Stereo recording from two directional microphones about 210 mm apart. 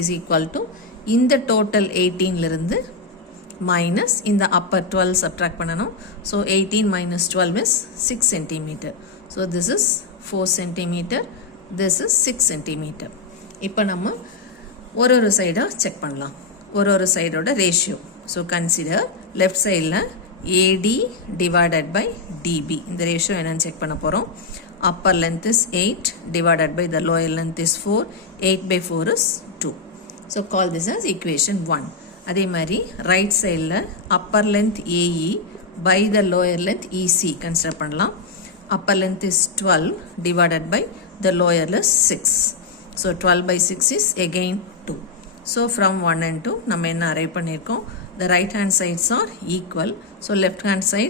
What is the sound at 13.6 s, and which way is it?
A woman's voice, 40° left (ahead or behind).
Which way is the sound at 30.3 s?
35° left (ahead or behind).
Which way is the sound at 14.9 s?
50° left (ahead or behind).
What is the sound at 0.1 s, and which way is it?
A woman's voice, 45° left (ahead or behind).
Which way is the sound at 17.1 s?
50° left (ahead or behind).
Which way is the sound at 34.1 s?
50° left (ahead or behind).